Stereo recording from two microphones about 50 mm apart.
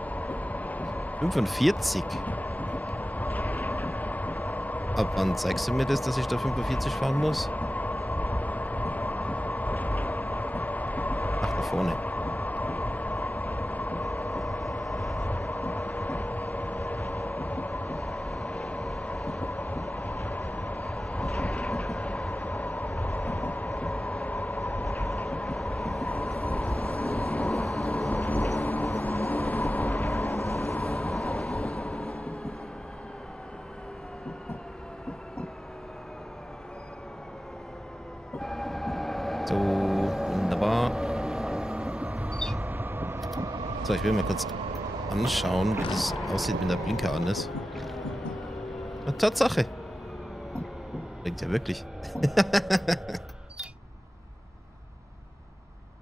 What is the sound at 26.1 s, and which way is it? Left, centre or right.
Train, left.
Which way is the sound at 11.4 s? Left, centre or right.
Centre.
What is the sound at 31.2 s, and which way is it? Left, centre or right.
Music, centre.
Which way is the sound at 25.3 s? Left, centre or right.
Centre.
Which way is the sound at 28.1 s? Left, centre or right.
Left.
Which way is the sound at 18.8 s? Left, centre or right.
Centre.